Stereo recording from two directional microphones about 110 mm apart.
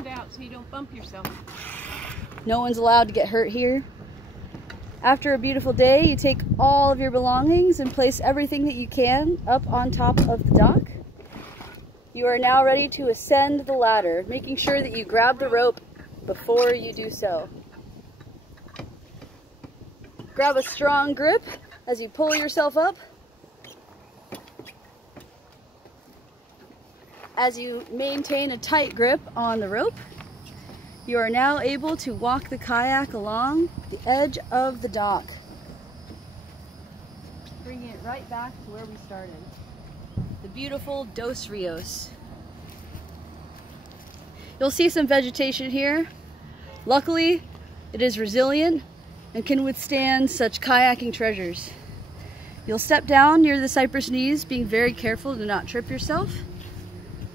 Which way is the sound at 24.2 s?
15° left (ahead or behind).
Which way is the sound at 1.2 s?
15° left (ahead or behind).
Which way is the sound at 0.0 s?
Centre (ahead or behind).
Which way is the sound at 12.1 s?
20° left (ahead or behind).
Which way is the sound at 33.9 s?
30° left (ahead or behind).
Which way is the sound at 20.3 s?
15° left (ahead or behind).